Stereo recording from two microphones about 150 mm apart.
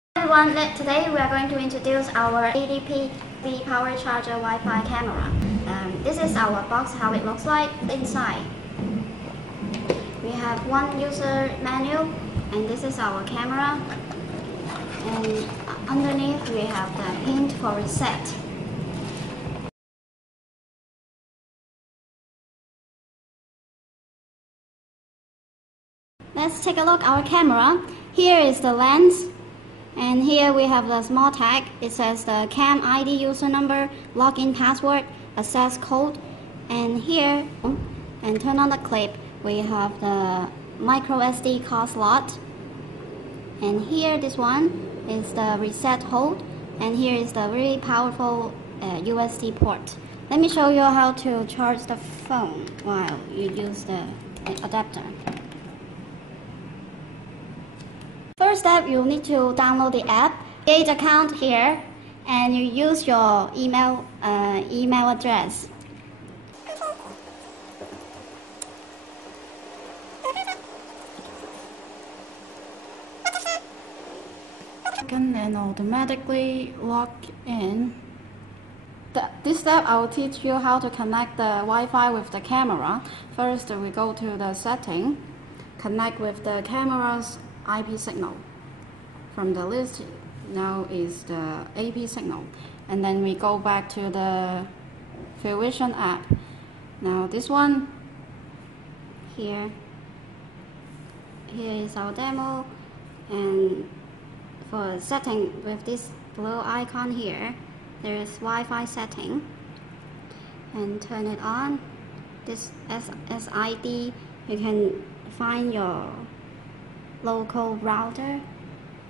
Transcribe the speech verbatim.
Everyone, today we are going to introduce our A D P V Power Charger Wi-Fi camera. Um, this is our box, how it looks like inside. We have one user manual, and this is our camera. And underneath we have the pin for reset. Let's take a look at our camera. Here is the lens, and here we have the small tag. It says the cam I D user number, login password, access code, and here, and turn on the clip, we have the micro S D card slot, and here this one is the reset hold, and here is the very powerful uh, U S B port. Let me show you how to charge the phone while you use the adapter. First step, you need to download the app, create an account here, and you use your email uh, email address. And automatically log in. The, this step I will teach you how to connect the Wi-Fi with the camera. First we go to the setting, connect with the camera's I P signal. From the list now is the A P signal, and then we go back to the FieldVision app. Now this one here, here is our demo, and for setting with this blue icon here, there is Wi-Fi setting, and turn it on. This S I D, you can find your local router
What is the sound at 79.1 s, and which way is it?
A woman's voice, 30° right (ahead or behind).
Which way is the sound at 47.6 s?
30° right (ahead or behind).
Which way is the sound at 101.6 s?
35° right (ahead or behind).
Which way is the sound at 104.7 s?
30° right (ahead or behind).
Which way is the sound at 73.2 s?
15° right (ahead or behind).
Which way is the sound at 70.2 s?
15° right (ahead or behind).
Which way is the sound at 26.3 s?
40° right (ahead or behind).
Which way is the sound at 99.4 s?
30° right (ahead or behind).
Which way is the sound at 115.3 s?
45° right (ahead or behind).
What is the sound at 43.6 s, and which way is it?
A woman's voice, 35° right (ahead or behind).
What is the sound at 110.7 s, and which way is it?
A woman's voice, 30° right (ahead or behind).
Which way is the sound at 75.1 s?
55° right (ahead or behind).